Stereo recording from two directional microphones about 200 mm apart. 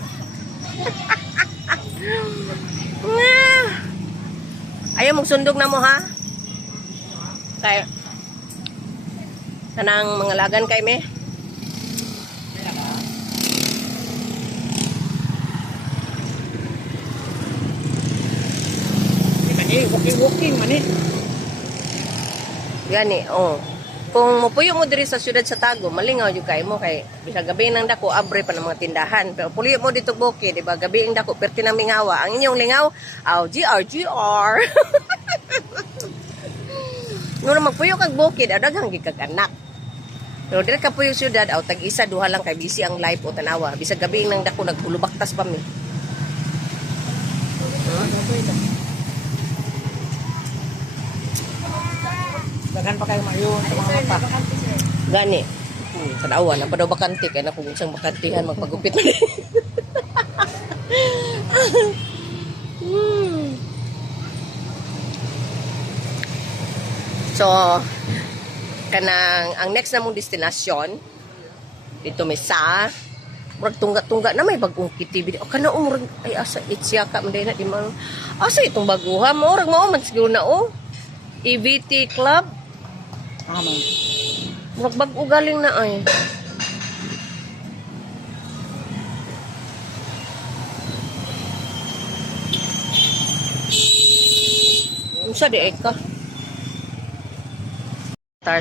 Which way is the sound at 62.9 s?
25° right (ahead or behind).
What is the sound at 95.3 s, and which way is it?
Speech, 30° right (ahead or behind).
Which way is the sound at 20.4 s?
40° left (ahead or behind).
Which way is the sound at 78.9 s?
25° right (ahead or behind).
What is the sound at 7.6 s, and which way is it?
Speech, 20° right (ahead or behind).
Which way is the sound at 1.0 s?
5° right (ahead or behind).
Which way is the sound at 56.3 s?
25° right (ahead or behind).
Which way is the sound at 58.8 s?
30° right (ahead or behind).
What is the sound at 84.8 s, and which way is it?
Speech, 20° right (ahead or behind).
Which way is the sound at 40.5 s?
15° right (ahead or behind).